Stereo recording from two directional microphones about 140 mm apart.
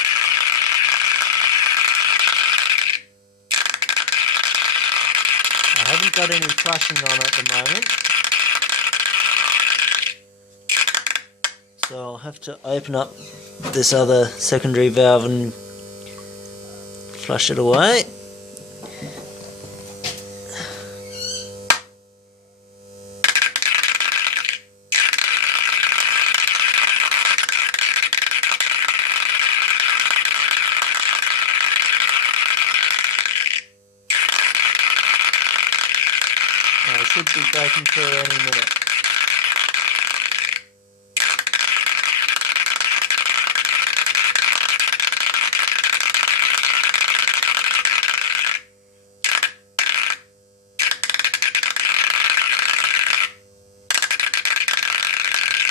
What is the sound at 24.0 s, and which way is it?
Rattle, 30° right (ahead or behind).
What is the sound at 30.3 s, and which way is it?
Ratchet, 35° right (ahead or behind).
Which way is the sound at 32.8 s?
35° right (ahead or behind).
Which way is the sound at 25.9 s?
30° right (ahead or behind).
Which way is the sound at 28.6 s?
35° right (ahead or behind).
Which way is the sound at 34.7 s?
35° right (ahead or behind).